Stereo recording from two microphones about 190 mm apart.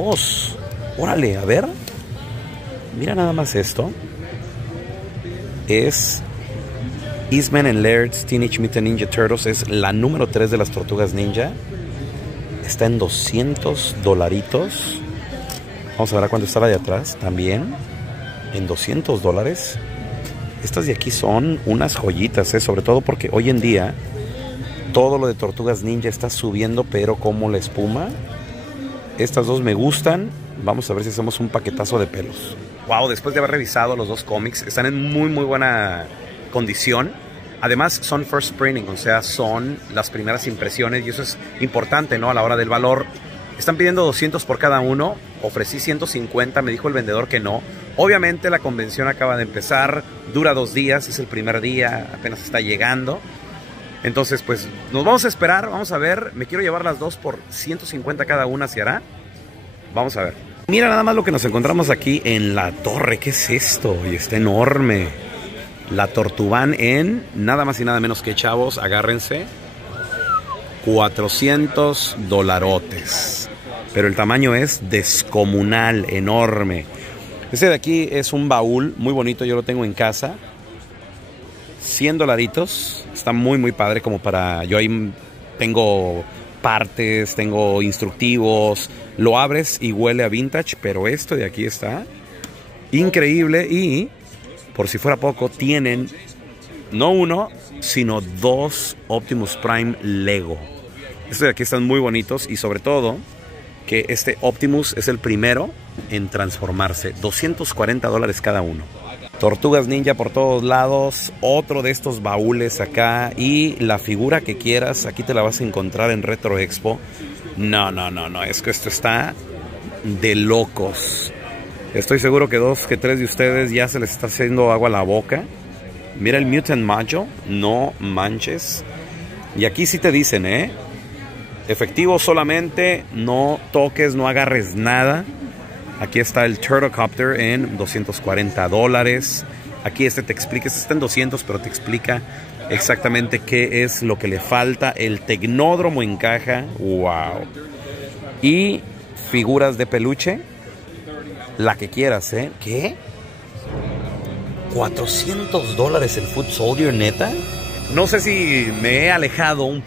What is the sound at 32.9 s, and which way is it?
Speech, 15° right (ahead or behind).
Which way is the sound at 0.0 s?
10° right (ahead or behind).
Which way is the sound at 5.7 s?
10° right (ahead or behind).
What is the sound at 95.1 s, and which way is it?
Speech, 10° right (ahead or behind).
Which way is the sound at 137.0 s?
5° right (ahead or behind).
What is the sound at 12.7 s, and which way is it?
Speech, 10° right (ahead or behind).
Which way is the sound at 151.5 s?
5° right (ahead or behind).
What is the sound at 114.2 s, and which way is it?
Speech, 10° right (ahead or behind).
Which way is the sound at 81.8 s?
10° right (ahead or behind).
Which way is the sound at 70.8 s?
30° right (ahead or behind).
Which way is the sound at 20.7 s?
10° right (ahead or behind).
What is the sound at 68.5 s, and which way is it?
Speech, 25° right (ahead or behind).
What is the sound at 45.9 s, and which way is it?
Speech, 20° right (ahead or behind).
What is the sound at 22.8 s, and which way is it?
Speech, 10° right (ahead or behind).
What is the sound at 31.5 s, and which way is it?
Speech, 5° right (ahead or behind).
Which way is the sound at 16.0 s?
10° right (ahead or behind).